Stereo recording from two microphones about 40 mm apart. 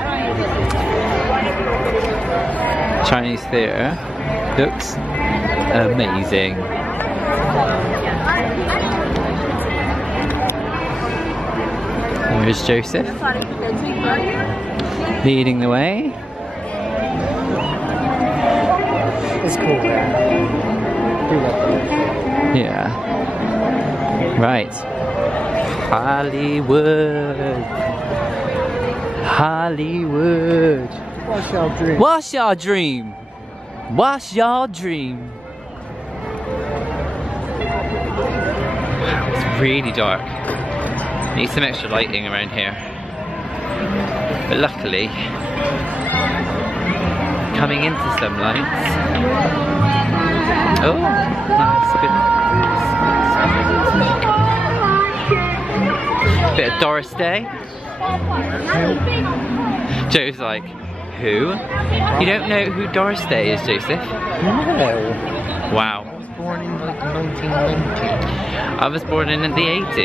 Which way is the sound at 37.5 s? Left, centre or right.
Right.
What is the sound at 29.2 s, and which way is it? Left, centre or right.
Speech, right.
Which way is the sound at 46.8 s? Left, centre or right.
Left.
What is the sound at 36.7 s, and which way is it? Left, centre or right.
Music, right.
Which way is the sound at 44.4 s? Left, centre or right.
Centre.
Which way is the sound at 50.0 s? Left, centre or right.
Left.